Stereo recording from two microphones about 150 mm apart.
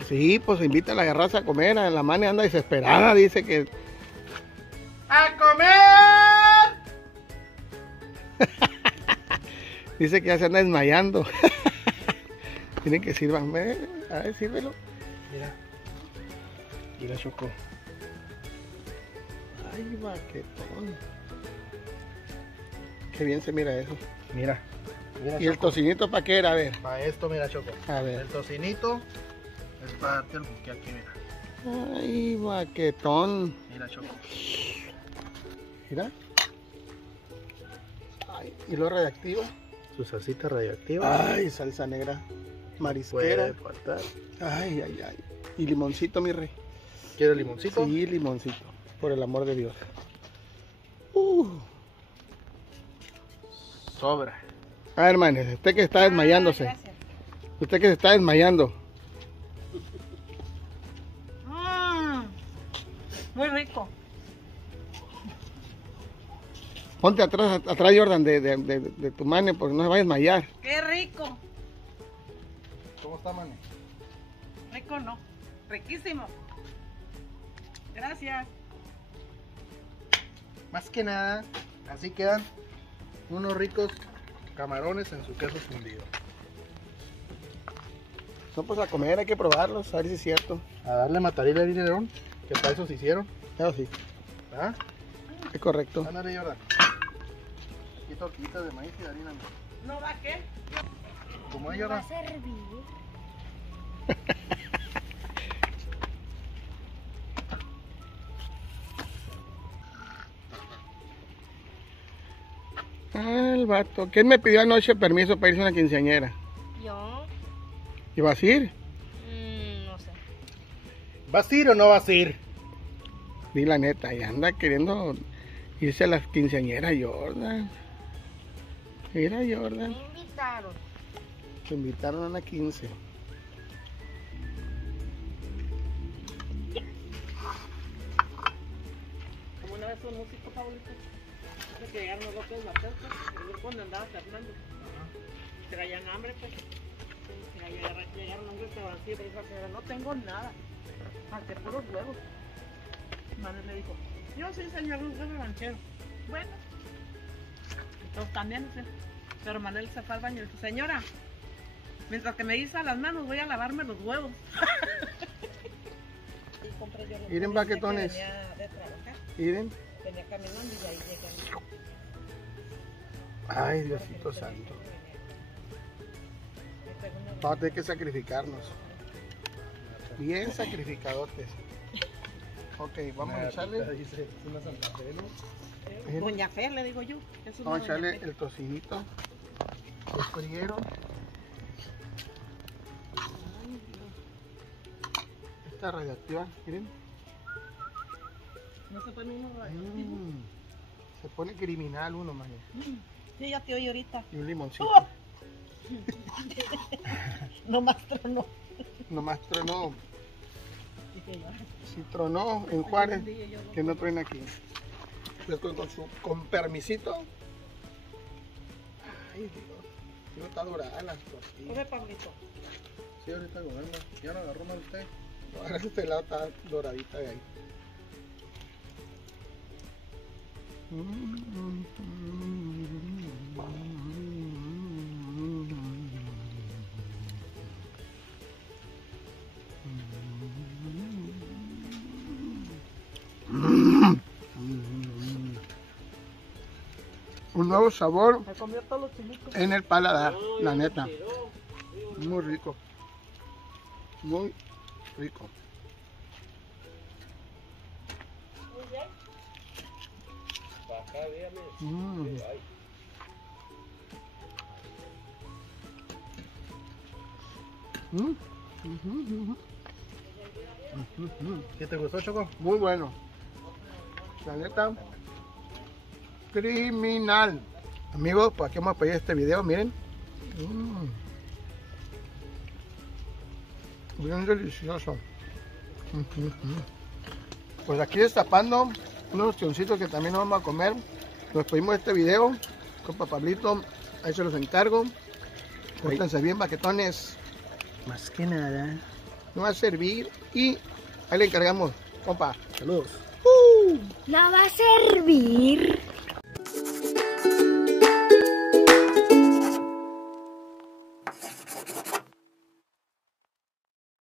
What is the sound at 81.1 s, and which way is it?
A man's voice, centre (ahead or behind).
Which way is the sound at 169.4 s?
10° right (ahead or behind).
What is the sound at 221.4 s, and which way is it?
Speech, 85° left.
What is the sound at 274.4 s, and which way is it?
Speech, 15° right (ahead or behind).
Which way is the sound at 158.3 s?
5° right (ahead or behind).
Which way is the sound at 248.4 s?
20° right (ahead or behind).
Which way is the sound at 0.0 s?
10° left (ahead or behind).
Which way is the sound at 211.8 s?
Centre (ahead or behind).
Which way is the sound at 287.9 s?
20° left (ahead or behind).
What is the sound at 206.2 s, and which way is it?
Speech, 55° left (ahead or behind).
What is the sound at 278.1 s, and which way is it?
Speech, centre (ahead or behind).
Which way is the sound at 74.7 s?
5° right (ahead or behind).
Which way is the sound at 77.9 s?
5° left (ahead or behind).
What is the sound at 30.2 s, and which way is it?
Speech, 5° left (ahead or behind).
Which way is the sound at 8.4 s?
10° left (ahead or behind).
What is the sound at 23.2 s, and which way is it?
Speech, 5° left (ahead or behind).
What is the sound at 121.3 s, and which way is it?
Speech, 65° right (ahead or behind).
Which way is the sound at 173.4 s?
15° right (ahead or behind).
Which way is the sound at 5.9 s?
5° left (ahead or behind).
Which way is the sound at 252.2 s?
5° left (ahead or behind).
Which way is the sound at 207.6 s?
60° left (ahead or behind).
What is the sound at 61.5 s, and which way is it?
Music, centre (ahead or behind).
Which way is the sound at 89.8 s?
20° left (ahead or behind).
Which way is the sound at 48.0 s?
20° left (ahead or behind).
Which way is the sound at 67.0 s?
5° left (ahead or behind).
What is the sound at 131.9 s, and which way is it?
Speech, 20° left (ahead or behind).